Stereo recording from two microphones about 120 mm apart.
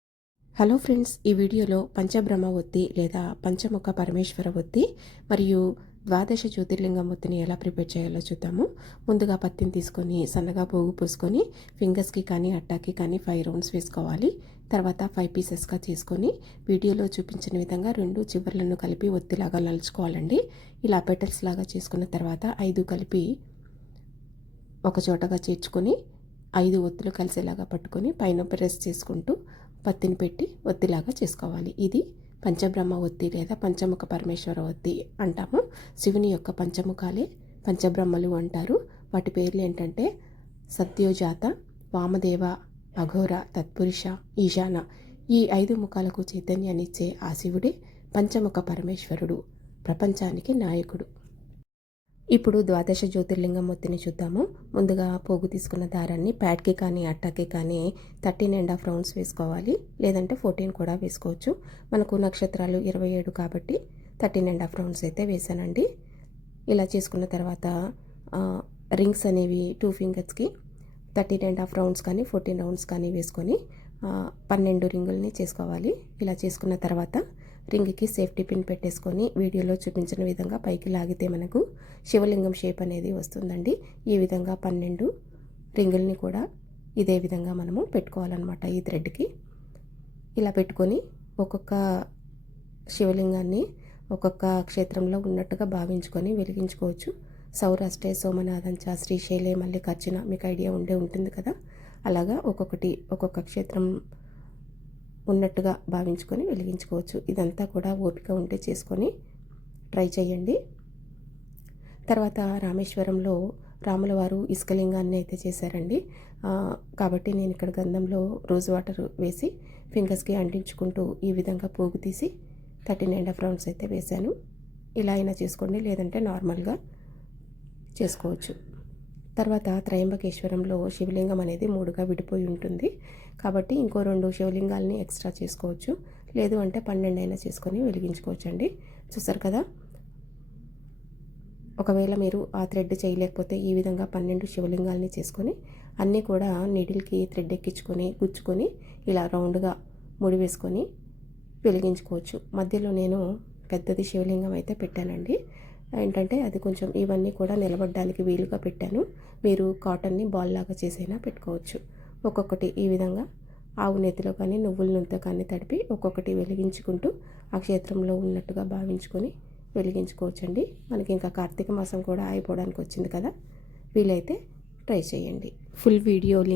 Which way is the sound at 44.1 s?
30° left (ahead or behind).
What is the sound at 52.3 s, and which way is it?
Speech, 40° left (ahead or behind).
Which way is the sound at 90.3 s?
25° left (ahead or behind).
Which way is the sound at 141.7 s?
25° left (ahead or behind).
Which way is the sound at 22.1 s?
35° left (ahead or behind).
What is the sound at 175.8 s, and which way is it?
A woman's voice, 55° left (ahead or behind).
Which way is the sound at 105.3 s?
25° left (ahead or behind).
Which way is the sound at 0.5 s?
45° left (ahead or behind).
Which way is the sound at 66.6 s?
35° left (ahead or behind).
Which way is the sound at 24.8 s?
35° left (ahead or behind).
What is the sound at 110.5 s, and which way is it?
A woman's voice, 25° left (ahead or behind).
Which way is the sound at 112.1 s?
25° left (ahead or behind).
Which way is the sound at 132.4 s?
25° left (ahead or behind).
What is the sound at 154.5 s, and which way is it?
A woman's voice, 25° left (ahead or behind).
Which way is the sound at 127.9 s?
25° left (ahead or behind).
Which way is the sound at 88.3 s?
25° left (ahead or behind).